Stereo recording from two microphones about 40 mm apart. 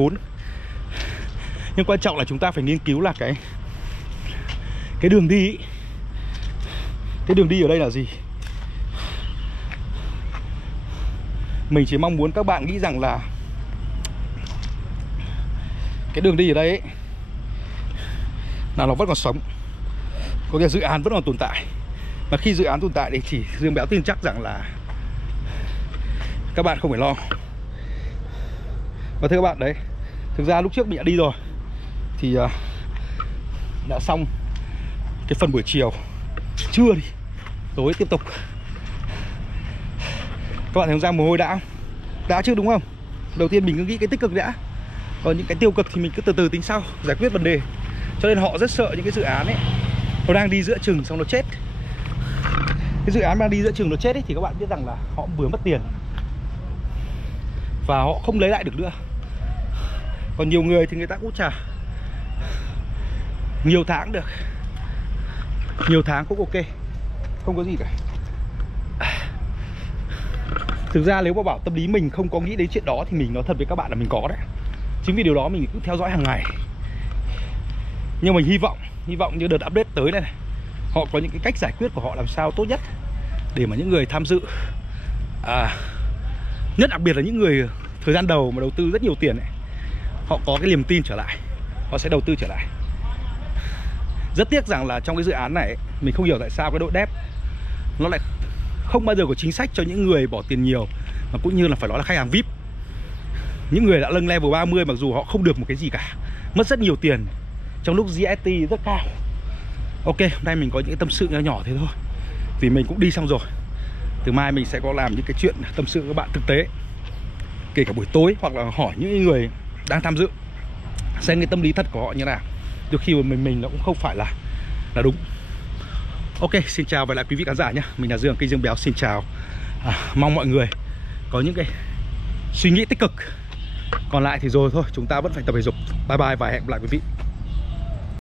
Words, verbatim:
bốn. Nhưng quan trọng là chúng ta phải nghiên cứu là cái cái đường đi ý. Cái đường đi ở đây là gì? Mình chỉ mong muốn các bạn nghĩ rằng là cái đường đi ở đây ấy, là nó vẫn còn sống, có nghĩa là dự án vẫn còn tồn tại. Mà khi dự án tồn tại thì Dương Béo tin chắc rằng là các bạn không phải lo. Và thưa các bạn đấy, thực ra lúc trước mình đã đi rồi thì uh, đã xong cái phần buổi chiều, trưa đi, tối tiếp tục. Các bạn thấy ra mồ hôi đã không? Đã chứ đúng không? Đầu tiên mình cứ nghĩ cái tích cực đã, còn những cái tiêu cực thì mình cứ từ từ tính sau, giải quyết vấn đề. Cho nên họ rất sợ những cái dự án ấy nó đang đi giữa chừng xong nó chết. Cái dự án đang đi giữa chừng nó chết ấy thì các bạn biết rằng là họ vừa mất tiền và họ không lấy lại được nữa. Còn nhiều người thì người ta cũng chả nhiều tháng được, nhiều tháng cũng ok, không có gì cả. Thực ra nếu mà bảo tâm lý mình không có nghĩ đến chuyện đó thì mình nói thật với các bạn là mình có đấy. Chính vì điều đó mình cứ theo dõi hàng ngày. Nhưng mình hy vọng, hy vọng như đợt update tới này, này họ có những cái cách giải quyết của họ làm sao tốt nhất để mà những người tham dự, à, nhất đặc biệt là những người thời gian đầu mà đầu tư rất nhiều tiền ấy, họ có cái niềm tin trở lại, họ sẽ đầu tư trở lại. Rất tiếc rằng là trong cái dự án này mình không hiểu tại sao cái đội dev nó lại không bao giờ có chính sách cho những người bỏ tiền nhiều, mà cũng như là phải nói là khách hàng vi ai pi. Những người đã nâng level ba mươi mặc dù họ không được một cái gì cả, mất rất nhiều tiền trong lúc giê ét tê rất cao. Ok, hôm nay mình có những tâm sự nhỏ nhỏ thế thôi, vì mình cũng đi xong rồi. Từ mai mình sẽ có làm những cái chuyện tâm sự với các bạn thực tế, kể cả buổi tối, hoặc là hỏi những người đang tham dự xem cái tâm lý thật của họ như nào. Đôi khi mà mình mình nó cũng không phải là là đúng. Ok, xin chào và lại quý vị khán giả nhé. Mình là Dương, kênh Dương Béo. Xin chào. à, Mong mọi người có những cái suy nghĩ tích cực. Còn lại thì rồi thôi, chúng ta vẫn phải tập thể dục. Bye bye và hẹn gặp lại quý vị.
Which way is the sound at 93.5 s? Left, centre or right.
Right.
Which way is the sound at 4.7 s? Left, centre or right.
Right.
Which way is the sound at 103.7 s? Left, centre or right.
Right.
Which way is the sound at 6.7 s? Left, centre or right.
Right.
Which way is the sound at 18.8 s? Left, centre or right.
Right.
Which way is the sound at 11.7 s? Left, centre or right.
Right.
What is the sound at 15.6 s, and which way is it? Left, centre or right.
Vehicle, right.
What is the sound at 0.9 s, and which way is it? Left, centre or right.
Speech, right.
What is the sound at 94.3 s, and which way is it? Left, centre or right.
Speech, right.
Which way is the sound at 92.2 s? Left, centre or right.
Right.